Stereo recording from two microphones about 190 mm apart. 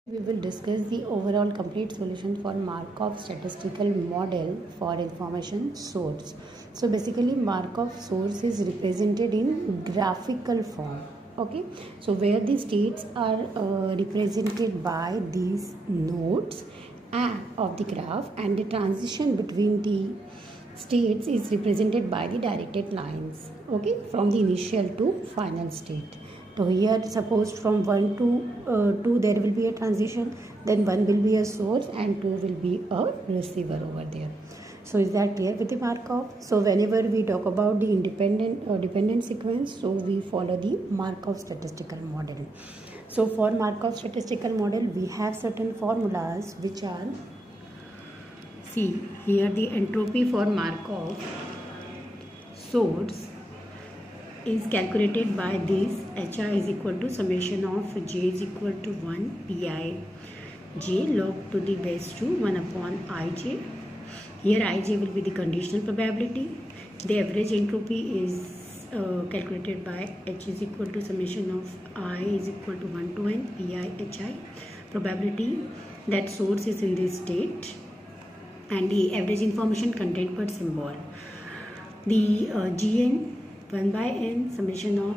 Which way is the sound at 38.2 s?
30° right (ahead or behind).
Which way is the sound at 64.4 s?
5° left (ahead or behind).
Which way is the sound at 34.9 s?
15° right (ahead or behind).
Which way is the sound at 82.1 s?
5° left (ahead or behind).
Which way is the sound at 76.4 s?
5° right (ahead or behind).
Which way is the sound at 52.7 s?
Centre (ahead or behind).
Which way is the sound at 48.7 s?
10° left (ahead or behind).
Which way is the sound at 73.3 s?
5° left (ahead or behind).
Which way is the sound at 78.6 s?
5° left (ahead or behind).